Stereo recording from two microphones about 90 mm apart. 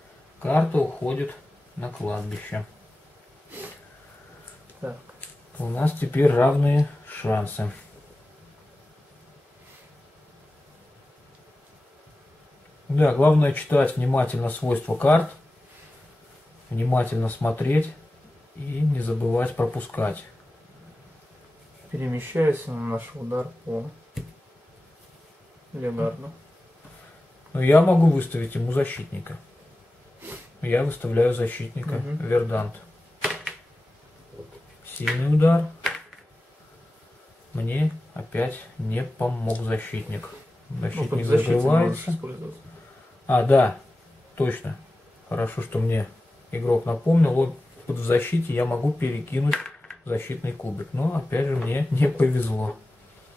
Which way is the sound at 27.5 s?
20° left (ahead or behind).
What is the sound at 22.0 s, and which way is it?
Speech, 25° right (ahead or behind).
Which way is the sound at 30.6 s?
20° left (ahead or behind).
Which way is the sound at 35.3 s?
25° left (ahead or behind).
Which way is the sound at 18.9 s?
15° left (ahead or behind).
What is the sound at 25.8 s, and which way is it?
Speech, 20° right (ahead or behind).